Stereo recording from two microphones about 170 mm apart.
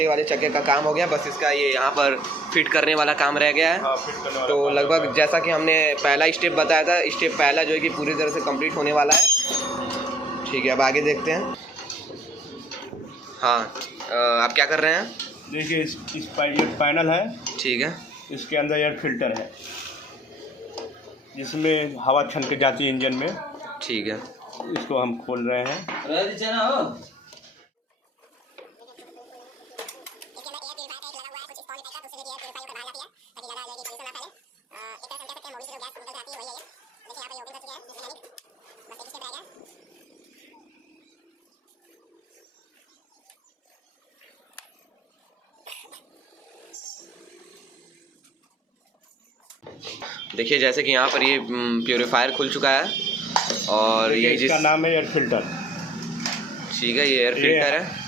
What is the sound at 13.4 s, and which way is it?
Speech, centre (ahead or behind).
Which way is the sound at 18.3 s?
50° left (ahead or behind).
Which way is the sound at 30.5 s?
10° right (ahead or behind).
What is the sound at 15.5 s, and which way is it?
Speech, 60° left (ahead or behind).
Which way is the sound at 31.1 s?
30° right (ahead or behind).